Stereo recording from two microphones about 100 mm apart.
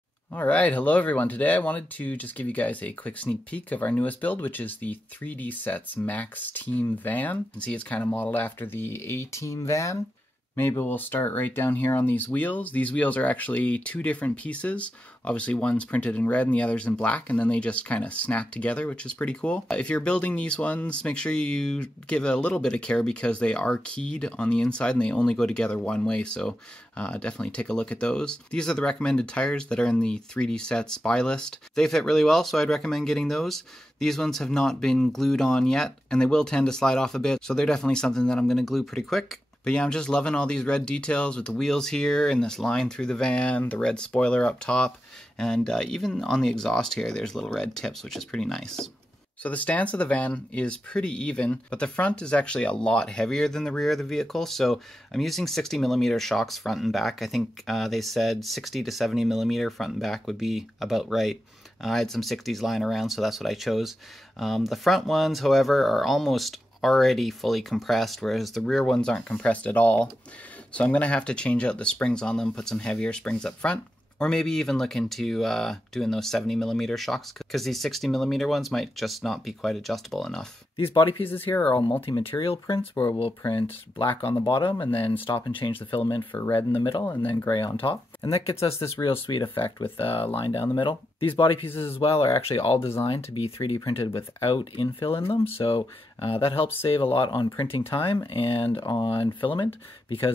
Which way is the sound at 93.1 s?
60° left (ahead or behind).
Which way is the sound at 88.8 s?
65° left (ahead or behind).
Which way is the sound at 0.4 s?
15° left (ahead or behind).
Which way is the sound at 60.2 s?
Centre (ahead or behind).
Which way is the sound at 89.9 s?
65° left (ahead or behind).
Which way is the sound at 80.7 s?
60° left (ahead or behind).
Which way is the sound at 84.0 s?
55° left (ahead or behind).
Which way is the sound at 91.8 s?
70° left (ahead or behind).